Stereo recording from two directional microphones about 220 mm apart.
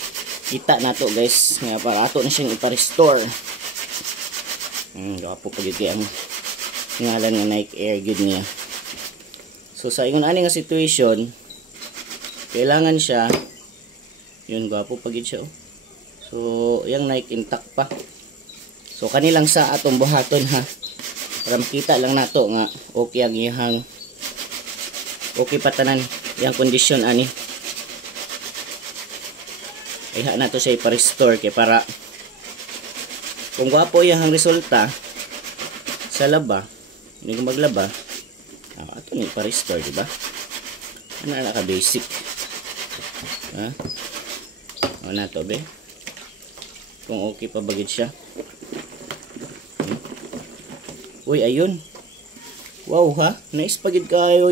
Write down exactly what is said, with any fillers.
kita nato guys nga para ato na siyang ipa-restore. Mm, gapo pa gyud ang ngalan nga Nike Air gyud niya. So sa ingon ani nga situation, kailangan siya yun gapo pa gyud siya. Oh. So yang Nike intact pa. So kanilang sa atong buhaton ha. Para makita lang nato nga okay ang iyang okay pa tanan yang kondisyon ani. Iha na to siya ipa-restore kay para kung gwapo yung resulta sa laba, hindi ko maglaba, ah, ito na ipa-restore, diba? Ano na naka-basic? Ha? O na to, be? Kung okay pa bagid siya. Hmm? Uy, ayun. Wow, ha? Nice pagid kayo.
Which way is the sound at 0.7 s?
35° right (ahead or behind).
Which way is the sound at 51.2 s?
40° right (ahead or behind).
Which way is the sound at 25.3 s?
45° right (ahead or behind).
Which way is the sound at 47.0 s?
45° right (ahead or behind).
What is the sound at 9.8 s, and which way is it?
Rub, 35° right (ahead or behind).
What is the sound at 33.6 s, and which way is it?
Speech, 50° right (ahead or behind).